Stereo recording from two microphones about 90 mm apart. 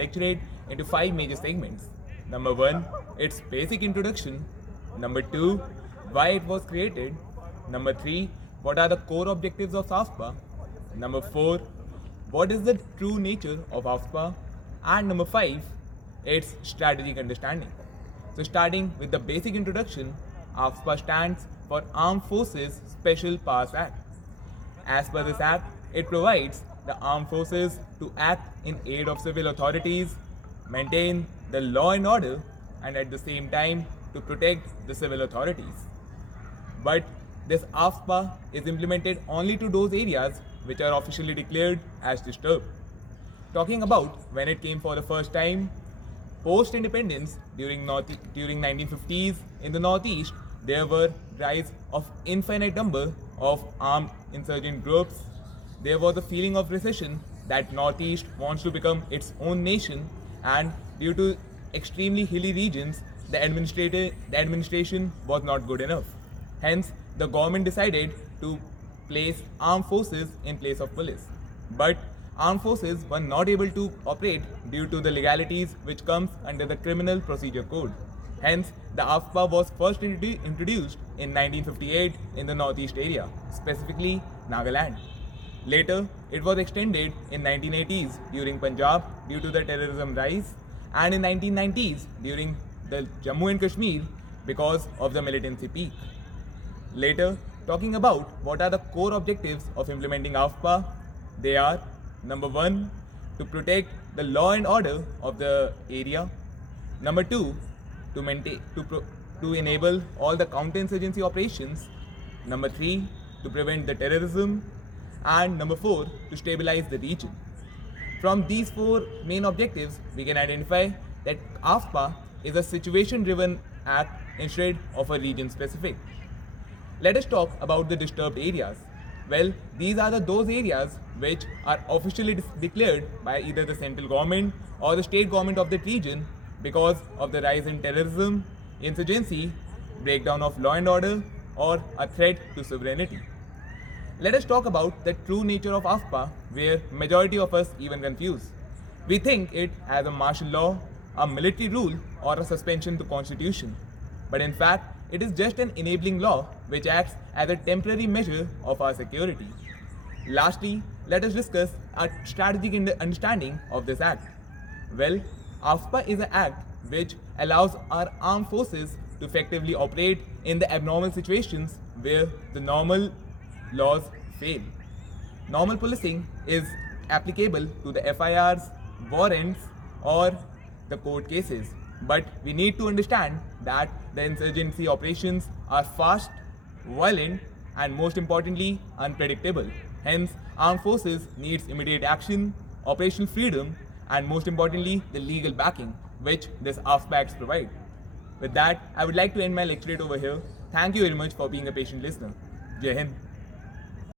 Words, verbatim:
Lecture into five major segments. Number one, its basic introduction. Number two, why it was created. Number three, what are the core objectives of AFSPA. Number four, what is the true nature of AFSPA. And number five, its strategic understanding. So starting with the basic introduction, AFSPA stands for Armed Forces Special Powers Act. As per this act, it provides the armed forces to act in aid of civil authorities, maintain the law and order, and at the same time to protect the civil authorities. But this AFSPA is implemented only to those areas which are officially declared as disturbed. Talking about when it came for the first time, post-independence during, North, during nineteen fifties in the Northeast, there were rise of infinite number of armed insurgent groups. There was a feeling of recession that Northeast wants to become its own nation, and due to extremely hilly regions, the, administrative, the administration was not good enough. Hence, the government decided to place armed forces in place of police. But armed forces were not able to operate due to the legalities which comes under the Criminal Procedure Code. Hence, the AFSPA was first introduced in nineteen fifty-eight in the Northeast area, specifically Nagaland. Later, it was extended in nineteen eighties during Punjab due to the terrorism rise, and in nineteen nineties during the Jammu and Kashmir because of the militancy peak. Later, talking about what are the core objectives of implementing AFSPA, they are: number one, to protect the law and order of the area. Number two, to maintain to pro, to enable all the counterinsurgency operations. Number three, to prevent the terrorism. And number four, to stabilize the region. From these four main objectives, we can identify that AFSPA is a situation-driven act instead of a region-specific. Let us talk about the disturbed areas. Well, these are the those areas which are officially declared by either the central government or the state government of that region because of the rise in terrorism, insurgency, breakdown of law and order, or a threat to sovereignty. Let us talk about the true nature of AFSPA, where majority of us even confuse. We think it as a martial law, a military rule, or a suspension to constitution. But in fact, it is just an enabling law which acts as a temporary measure of our security. Lastly, let us discuss a strategic understanding of this act. Well, AFSPA is an act which allows our armed forces to effectively operate in the abnormal situations where the normal laws fail. Normal policing is applicable to the F I Rs, warrants, or the court cases. But we need to understand that the insurgency operations are fast, violent, and most importantly, unpredictable. Hence, armed forces needs immediate action, operational freedom, and most importantly, the legal backing, which this AFSPA acts provide. With that, I would like to end my lecturate over here. Thank you very much for being a patient listener. Jai Hind.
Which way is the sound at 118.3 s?
45° left (ahead or behind).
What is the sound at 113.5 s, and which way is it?
A man's voice, 55° left (ahead or behind).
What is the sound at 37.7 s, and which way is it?
Speech, 55° left (ahead or behind).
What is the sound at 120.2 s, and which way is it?
A man's voice, 60° left (ahead or behind).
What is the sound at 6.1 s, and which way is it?
A man's voice, 60° left (ahead or behind).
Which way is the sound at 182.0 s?
45° left (ahead or behind).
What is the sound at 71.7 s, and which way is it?
A man's voice, 45° left (ahead or behind).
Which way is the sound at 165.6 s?
55° left (ahead or behind).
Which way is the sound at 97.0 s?
45° left (ahead or behind).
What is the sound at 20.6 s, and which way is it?
Speech, 55° left (ahead or behind).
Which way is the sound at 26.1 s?
45° left (ahead or behind).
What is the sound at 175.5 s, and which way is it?
A man's voice, 45° left (ahead or behind).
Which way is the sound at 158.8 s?
45° left (ahead or behind).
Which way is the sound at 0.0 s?
60° left (ahead or behind).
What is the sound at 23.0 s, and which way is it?
Speech, 55° left (ahead or behind).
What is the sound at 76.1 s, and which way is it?
A man's voice, 55° left (ahead or behind).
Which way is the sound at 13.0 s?
50° left (ahead or behind).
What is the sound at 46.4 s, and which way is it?
A man's voice, 60° left (ahead or behind).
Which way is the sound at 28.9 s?
55° left (ahead or behind).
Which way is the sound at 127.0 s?
60° left (ahead or behind).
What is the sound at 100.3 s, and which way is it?
A man's voice, 45° left (ahead or behind).